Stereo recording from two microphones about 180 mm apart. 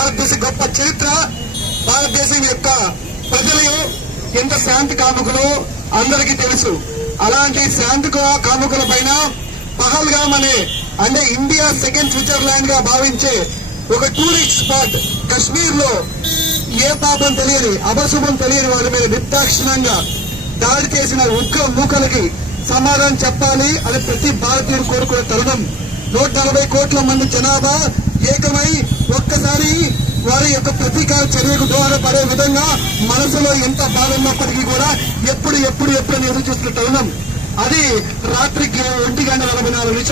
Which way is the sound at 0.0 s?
25° right (ahead or behind).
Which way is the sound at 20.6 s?
25° right (ahead or behind).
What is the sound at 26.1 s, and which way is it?
Speech, 25° right (ahead or behind).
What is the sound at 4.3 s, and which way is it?
A man's voice, 30° right (ahead or behind).